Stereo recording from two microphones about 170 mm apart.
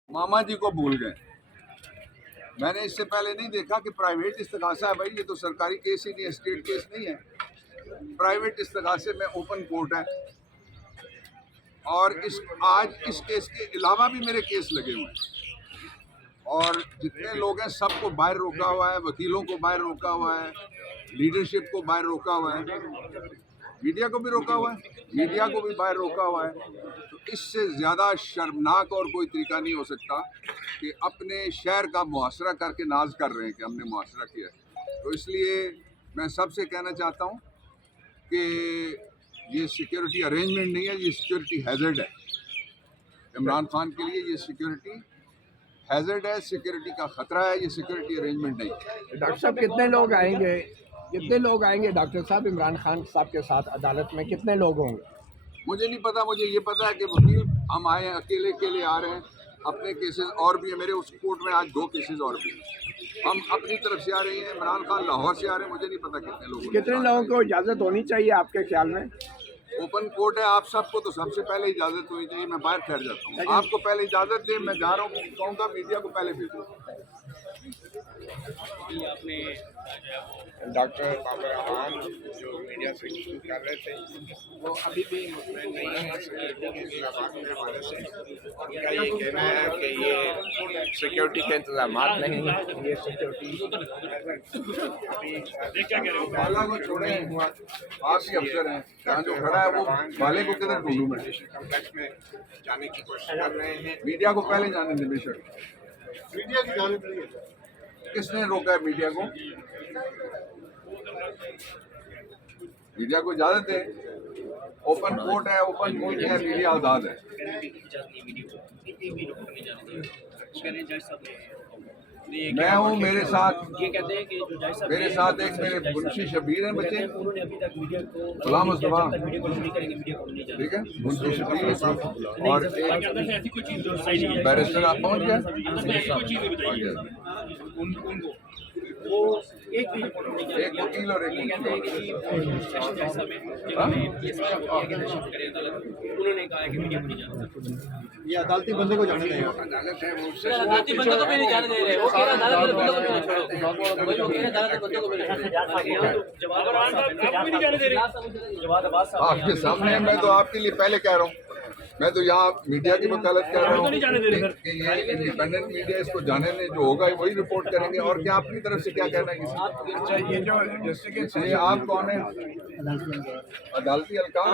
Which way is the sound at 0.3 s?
25° left (ahead or behind).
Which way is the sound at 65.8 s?
25° left (ahead or behind).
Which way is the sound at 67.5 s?
40° right (ahead or behind).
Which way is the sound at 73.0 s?
15° left (ahead or behind).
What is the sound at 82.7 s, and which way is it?
Speech, 60° left (ahead or behind).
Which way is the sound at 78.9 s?
90° left.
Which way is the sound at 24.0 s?
30° left (ahead or behind).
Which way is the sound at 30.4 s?
75° left (ahead or behind).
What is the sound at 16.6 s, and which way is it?
Speech, 90° left.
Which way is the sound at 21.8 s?
30° left (ahead or behind).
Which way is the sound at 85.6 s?
70° left (ahead or behind).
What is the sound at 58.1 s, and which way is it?
Speech, 5° left (ahead or behind).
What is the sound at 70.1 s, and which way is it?
A man's voice, 30° left (ahead or behind).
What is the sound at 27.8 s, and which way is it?
A man's voice, 25° left (ahead or behind).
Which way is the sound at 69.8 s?
10° left (ahead or behind).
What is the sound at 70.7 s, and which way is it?
Speech, 10° left (ahead or behind).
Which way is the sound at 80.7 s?
55° left (ahead or behind).